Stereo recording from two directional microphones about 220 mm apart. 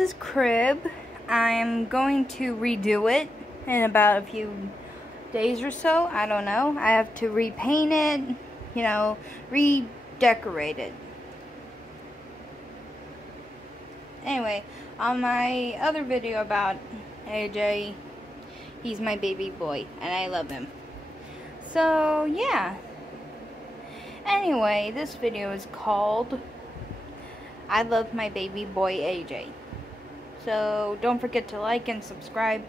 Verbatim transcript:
This crib, I'm going to redo it in about a few days or so. I don't know. I have to repaint it, you know, redecorate it. Anyway, on my other video about A J, he's my baby boy, and I love him. So, yeah. Anyway, this video is called I Love My Baby Boy A J. So, don't forget to like and subscribe.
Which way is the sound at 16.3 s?
Centre (ahead or behind).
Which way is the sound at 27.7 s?
Centre (ahead or behind).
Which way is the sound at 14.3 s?
Centre (ahead or behind).